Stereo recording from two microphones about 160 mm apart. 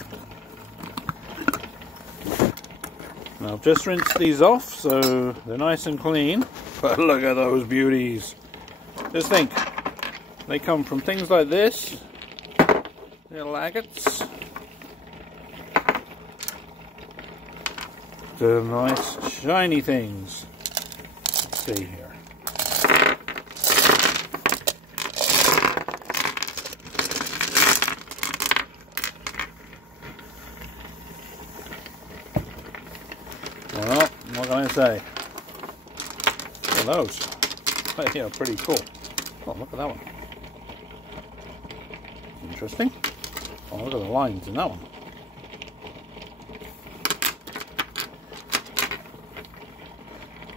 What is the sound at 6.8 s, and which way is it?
Speech, centre (ahead or behind).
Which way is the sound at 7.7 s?
5° right (ahead or behind).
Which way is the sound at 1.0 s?
25° right (ahead or behind).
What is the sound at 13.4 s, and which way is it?
Speech, 5° left (ahead or behind).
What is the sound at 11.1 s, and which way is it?
Speech, 10° left (ahead or behind).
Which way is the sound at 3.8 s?
Centre (ahead or behind).